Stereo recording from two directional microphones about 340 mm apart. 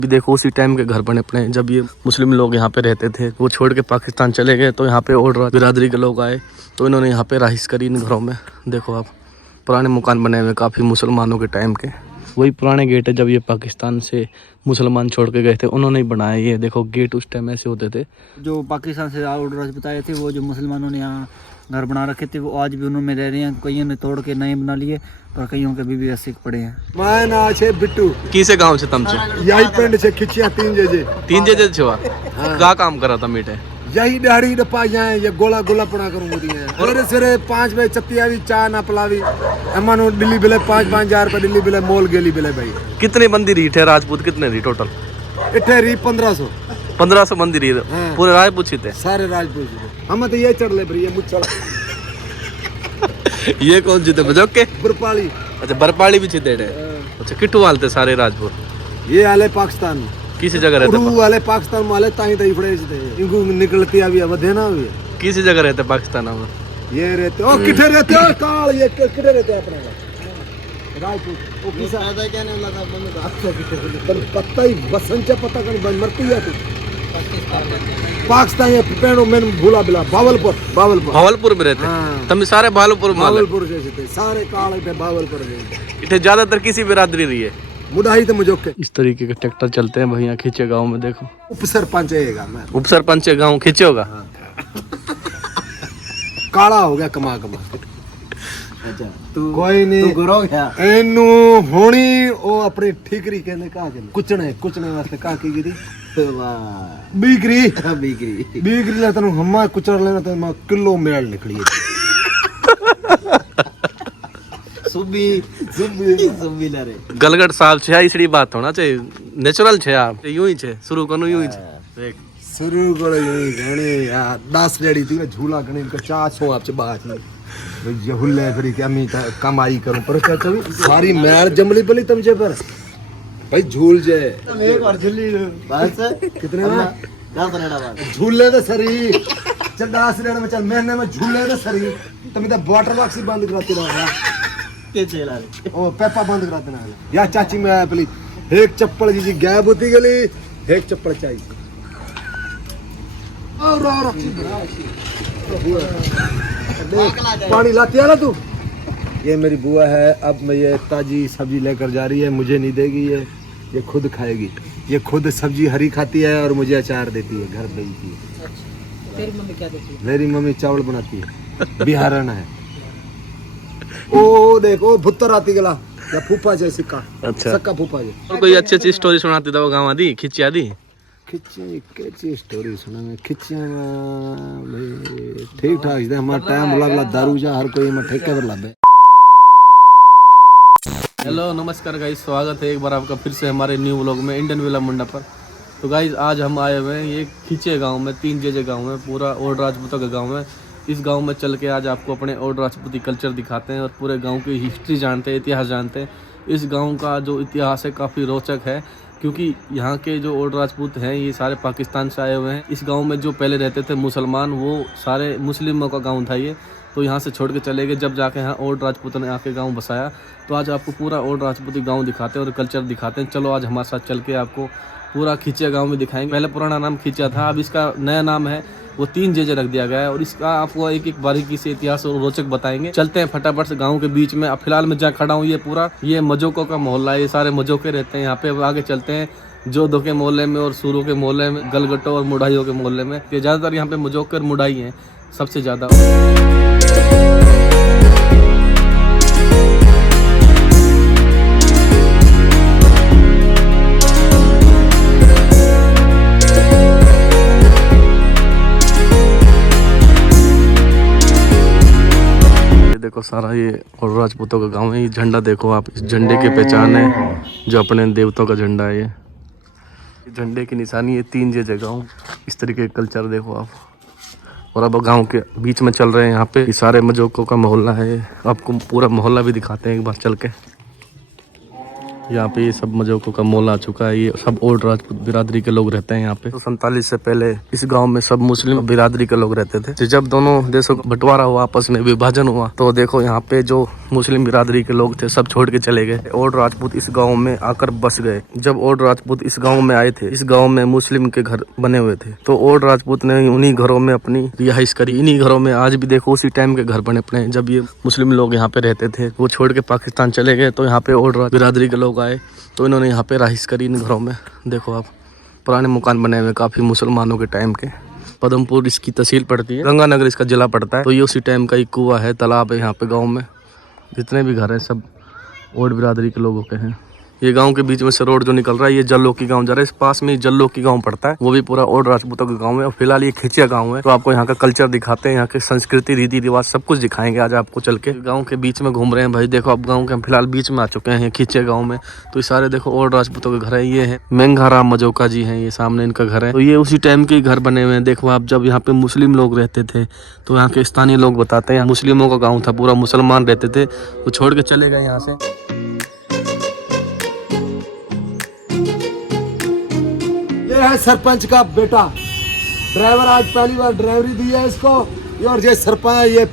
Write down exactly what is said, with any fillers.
देखो उसी टाइम के घर बने पड़े, जब ये मुस्लिम लोग यहाँ पे रहते थे, वो छोड़ के पाकिस्तान चले गए तो यहाँ पे और बिरादरी के लोग आए तो इन्होंने यहाँ पे रहाइश करी इन घरों में। देखो आप पुराने मकान बने हुए काफ़ी मुसलमानों के टाइम के, वही पुराने गेट है जब ये पाकिस्तान से मुसलमान छोड़ के गए थे उन्होंने ही बनाया ये। देखो गेट उस टाइम ऐसे होते थे, जो पाकिस्तान से ऑर्डर बताए थे वो जो मुसलमानों ने यहाँ घर बना रखे थे वो आज भी उनमें रह रहे हैं। कईयों ने तोड़ के नए बना लिए पर कईयों के अभी भी ऐसे पड़े हैं। मैं ना छे बिट्टू किसे गांव से तम छे यही पिंड से खिचिया तीन जेजे तीन जेजे छवा का काम करा था मीठे यही दाढ़ी डपा जाए ये गोला गोला पड़ा करूंगी है मेरे सिरे पांच बजे चत्तिया भी चाय ना पिलावी एमानो दिल्ली बिले पाँच पाँच हजार रुपए दिल्ली बिले मोल गेली बिले भाई। कितने बंदी रही थे राजपूत, कितने रही टोटल? इतने रही पंद्रह सौ पंद्रह सौ बंदी रही हाँ। पूरे राजपूत थे सारे राजपूत। हम तो ये चढ़ ले भरी ये मुझ ये कौन जीते बजो के बरपाली? अच्छा बरपाली भी जीते थे। अच्छा किट्टू वाले थे सारे राजपूत? ये आले पाकिस्तान किसी जगह रहते वाले पाकिस्तान वाले ताई ताई फड़े थे इनको निकलती अभी अब देना हुई किसी जगह रहते पाकिस्तान में ये रहते ओ किथे रहते हो काल ये किथे रहते अपने राजपूत ओ किसा आधा क्या नहीं लगा बंद का किथे पत्ता ही बसंचा पत्ता का बन मरती है तू पाकिस्तान पाकिस्तान ये पेड़ों में भूला बिला भावलपुर भावलपुर भावलपुर में रहते हैं तुम सारे भावलपुर भावलपुर से थे सारे काल थे भावलपुर में। इथे ज्यादातर किसी बिरादरी रही है मुदाही तो मुझे इस तरीके के ट्रैक्टर चलते हैं भैया खींचे गांव में। देखो उप सरपंच है मैं उप सरपंच गांव खींचे होगा हाँ। काला हो गया कमा कमा अच्छा तू कोई नहीं तू गुरो गया एनु होनी ओ अपनी ठीकरी कहने का कुचने कुचने वास्ते का की गिरी वाह बीकरी बीकरी बीकरी ला तनु हम्मा कुचड़ लेना तो मैं किलो मेल निकली सुबी सुबी सुबी ला रे गलगट साहब छे इसड़ी बात होना चाहिए नेचुरल छे आप यूं ही छे शुरू कनो यूं ही छे देख शुरू करो यूं ही घणी यार दस जड़ी थी झूला घणी पचास हो आप से बात नहीं ये हुल्ले फिर क्या मैं कमाई करूं पर क्या चली सारी मैल जमली पली तुमसे पर भाई झूल जे एक बार झूली बस कितने में दस रेड़ा बात झूले तो सरी चल दस रेड़ा में चल महीने में झूले तो सरी तुम इधर वाटर बॉक्स ही बंद कराते रहो के चला रे ओ पेपा बंद करा देना या चाची में आया पली एक चप्पल जी गायब होती गली एक चप्पल चाहिए और और पानी लाती है ना तू। ये मेरी बुआ है, अब मैं ये ताजी सब्जी लेकर जा रही है, मुझे नहीं देगी ये ये खुद खाएगी। ये खुद सब्जी हरी खाती है और मुझे अचार देती है, घर भेजती है। अच्छा, तेरी मम्मी क्या देती है? मेरी मम्मी चावल बनाती है, बिहारना है। ओ देखो भुत्तर आती गला या फूफा जैसे सिक्का। अच्छा, सक्का फूफा जे। और कोई अच्छी अच्छी स्टोरी सुनाती था वो गांव दी खिचिया दी खिची कैसी स्टोरी सुना मैं खिचिया में ठीक ठाक इधर हमारा टाइम लगला दारू जा हर कोई में ठेके पर लाबे। हेलो नमस्कार गाइस, स्वागत है एक बार आपका फिर से हमारे न्यू व्लॉग में इंडियन विला मुंडा पर। तो गाइज आज हम आए हुए हैं ये खींचे गांव में, तीन जेजे गांव में, पूरा ओल्ड राजपूतों का गांव है। इस गांव में चल के आज आपको अपने ओल्ड राजपूती कल्चर दिखाते हैं और पूरे गांव की हिस्ट्री जानते हैं, इतिहास जानते हैं। इस गांव का जो इतिहास है काफ़ी रोचक है, क्योंकि यहाँ के जो ओल्ड राजपूत हैं ये सारे पाकिस्तान से आए हुए हैं। इस गांव में जो पहले रहते थे मुसलमान, वो सारे मुस्लिमों का गांव था ये, तो यहाँ से छोड़ के चले गए। जब जाके यहाँ ओल्ड राजपूतों ने आके गांव बसाया। तो आज आपको पूरा ओल्ड राजपूती गांव दिखाते हैं और कल्चर दिखाते हैं। चलो आज हमारे साथ चल के आपको पूरा खींचे गांव में दिखाएंगे। पहले पुराना नाम खींचा था, अब इसका नया नाम है वो तीन जेजे रख दिया गया है, और इसका आपको एक एक बारीकी से इतिहास और रोचक बताएंगे। चलते हैं फटाफट से गांव के बीच में। अब फिलहाल मैं जहाँ खड़ा हूँ ये पूरा ये मजोकों का मोहल्ला है, ये सारे मजोके रहते हैं यहाँ पे। अब आगे चलते हैं जोधों के मोहल्ले में और सूरों के मोहल्ले में, गलगटों और मुढ़ाइयों के मोहल्ले में। ज़्यादातर यहाँ पे मजोके और मुढ़ाई हैं सबसे ज़्यादा। देखो सारा ये ओल्ड राजपूतों का गांव है। ये झंडा देखो आप, इस झंडे की पहचान है जो अपने देवताओं का झंडा है। ये झंडे की निशानी है तीन जेजे गांव। इस तरीके का कल्चर देखो आप। और अब गांव के बीच में चल रहे हैं, यहाँ पे ये सारे मजोकों का मोहल्ला है। आपको पूरा मोहल्ला भी दिखाते हैं एक बार चल के। यहाँ पे ये सब मजोकों का मोहल्ला आ चुका है। ये सब ओल्ड राजपूत बिरादरी के लोग रहते हैं यहाँ पे। तो सैंतालीस से पहले इस गांव में सब मुस्लिम बिरादरी के लोग रहते थे। जब दोनों देशों का बंटवारा हुआ, आपस में विभाजन हुआ, तो देखो यहाँ पे जो मुस्लिम बिरादरी के लोग थे सब छोड़ के चले गए। ओल्ड राजपूत इस गाँव में आकर बस गए। जब ओल्ड राजपूत इस गाँव में आए थे, इस गाँव में मुस्लिम के घर बने हुए थे, तो ओल्ड राजपूत ने उन्हीं घरों में अपनी रिहाइश करी। इन्हीं घरों में आज भी देखो उसी टाइम के घर बने पड़े। जब ये मुस्लिम लोग यहाँ पे रहते थे, वो छोड़ के पाकिस्तान चले गए, तो यहाँ पे ओल्ड बिरादरी के लोग आए, तो इन्होंने यहाँ पे रहाइश करी इन घरों में। देखो आप पुराने मकान बने हुए काफ़ी मुसलमानों के टाइम के। पदमपुर इसकी तहसील पड़ती है, गंगानगर इसका जिला पड़ता है। तो ये उसी टाइम का एक कुआं है, तालाब है यहाँ पे गांव में। जितने भी घर हैं सब ओल्ड बिरादरी के लोगों के हैं। ये गांव के बीच में से रोड जो निकल रहा है ये जल्लो की गांव जा रहा है। इस पास में जल्लो की गांव पड़ता है, वो भी पूरा ओल्ड राजपूतों का गांव है। और फिलहाल ये खिचिया गांव है। तो आपको यहाँ का कल्चर दिखाते हैं, यहाँ के संस्कृति, रीति रिवाज सब कुछ दिखाएंगे आज आपको चल के। गाँव के बीच में घूम रहे हैं भाई। देखो अब गाँव के हम फिलहाल बीच में आ चुके हैं खिचिया गाँव में। तो ये सारे देखो ओल्ड राजपूतों के घर है। ये है मेंघाराम मजोका जी हैं, ये सामने इनका घर है। तो ये उसी टाइम के घर बने हुए हैं। देखो आप, जब यहाँ पे मुस्लिम लोग रहते थे, तो यहाँ के स्थानीय लोग बताते हैं मुस्लिमों का गाँव था, पूरा मुसलमान रहते थे, वो छोड़ के चले गए यहाँ से। है सरपंच का बेटा, ड्राइवर आज पहली बार ड्राइवरी दी है इसको। और ये सरपंच, ये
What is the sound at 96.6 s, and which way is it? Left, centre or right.
Speech, centre.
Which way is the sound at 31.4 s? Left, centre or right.
Centre.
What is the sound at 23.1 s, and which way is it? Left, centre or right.
Speech, left.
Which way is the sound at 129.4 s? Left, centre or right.
Centre.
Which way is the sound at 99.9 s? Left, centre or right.
Centre.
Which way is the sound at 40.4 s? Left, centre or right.
Centre.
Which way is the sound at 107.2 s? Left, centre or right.
Centre.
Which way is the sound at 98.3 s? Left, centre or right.
Centre.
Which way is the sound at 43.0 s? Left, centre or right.
Centre.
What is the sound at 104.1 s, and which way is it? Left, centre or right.
Speech, centre.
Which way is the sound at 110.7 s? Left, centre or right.
Centre.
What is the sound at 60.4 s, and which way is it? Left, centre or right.
Speech, centre.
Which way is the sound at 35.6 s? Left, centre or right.
Left.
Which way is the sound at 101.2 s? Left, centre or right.
Centre.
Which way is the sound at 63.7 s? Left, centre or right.
Centre.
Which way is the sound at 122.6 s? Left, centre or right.
Left.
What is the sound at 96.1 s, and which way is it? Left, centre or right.
Goose, centre.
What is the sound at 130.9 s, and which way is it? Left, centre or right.
Speech, left.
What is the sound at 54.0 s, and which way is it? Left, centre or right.
Speech, centre.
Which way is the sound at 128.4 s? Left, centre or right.
Centre.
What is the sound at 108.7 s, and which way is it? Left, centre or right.
Speech, centre.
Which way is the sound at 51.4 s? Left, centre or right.
Centre.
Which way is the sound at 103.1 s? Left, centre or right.
Left.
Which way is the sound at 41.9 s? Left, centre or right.
Left.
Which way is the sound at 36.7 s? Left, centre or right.
Centre.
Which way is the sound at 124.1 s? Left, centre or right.
Centre.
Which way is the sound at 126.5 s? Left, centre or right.
Centre.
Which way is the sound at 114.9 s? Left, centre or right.
Left.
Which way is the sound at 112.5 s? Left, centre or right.
Centre.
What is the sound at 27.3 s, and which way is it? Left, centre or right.
Speech, centre.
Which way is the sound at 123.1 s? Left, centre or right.
Centre.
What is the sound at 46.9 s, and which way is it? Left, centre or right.
Speech, centre.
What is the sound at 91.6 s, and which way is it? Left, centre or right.
Speech, centre.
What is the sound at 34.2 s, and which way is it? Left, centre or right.
Speech, left.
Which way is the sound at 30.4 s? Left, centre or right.
Left.